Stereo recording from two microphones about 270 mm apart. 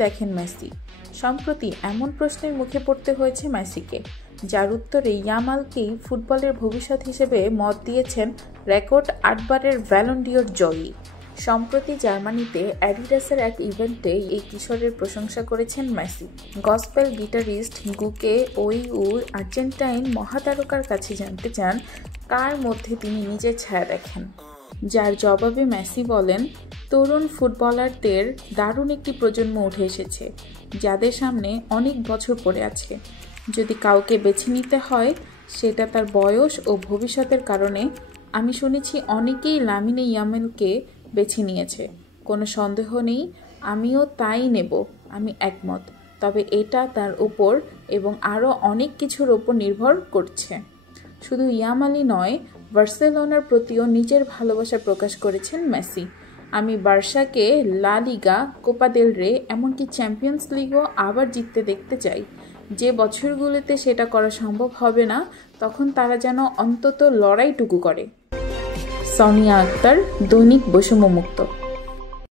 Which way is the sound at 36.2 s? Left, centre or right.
Centre.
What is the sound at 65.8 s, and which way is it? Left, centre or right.
A woman's voice, centre.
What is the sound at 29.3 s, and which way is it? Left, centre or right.
Speech, centre.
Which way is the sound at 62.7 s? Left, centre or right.
Centre.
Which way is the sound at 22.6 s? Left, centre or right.
Centre.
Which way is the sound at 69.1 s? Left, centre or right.
Centre.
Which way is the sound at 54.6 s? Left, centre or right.
Centre.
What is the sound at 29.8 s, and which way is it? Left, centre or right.
A woman's voice, centre.